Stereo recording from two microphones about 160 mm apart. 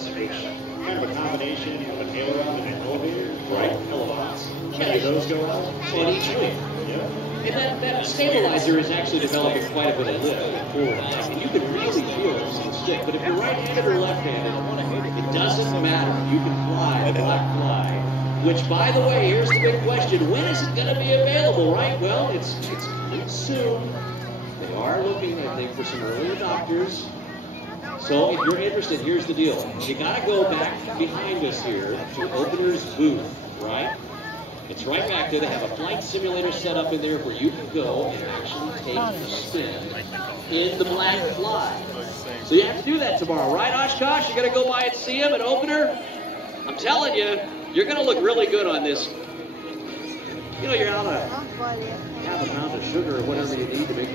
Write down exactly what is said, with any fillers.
Kind of a combination of an aileron and an elevator, right? Elevons. Many of those go out on each wing. Yeah. And that, that stabilizer is actually developing quite a bit of lift forward. I mean, you can really feel it on the stick, but if you're right-handed or left-handed, it doesn't matter. You can fly a black fly. Which, by the way, here's the big question: when is it going to be available? Right? Well, it's it's, it's soon. They are looking, I think, for some early adopters. So if you're interested, here's the deal. You got to go back behind us here to Opener's booth, right? It's right back there. They have a flight simulator set up in there where you can go and actually take a spin in the black fly. So you have to do that tomorrow, right, Oshkosh? You're going to go by and see him at Opener? I'm telling you, you're going to look really good on this. You know, you're out of half a pound of sugar or whatever you need to make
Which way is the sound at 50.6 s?
15° right (ahead or behind).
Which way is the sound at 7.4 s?
55° left (ahead or behind).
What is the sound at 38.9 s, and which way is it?
Speech, 40° left (ahead or behind).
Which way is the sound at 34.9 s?
45° left (ahead or behind).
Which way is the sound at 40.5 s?
30° left (ahead or behind).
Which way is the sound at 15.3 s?
55° left (ahead or behind).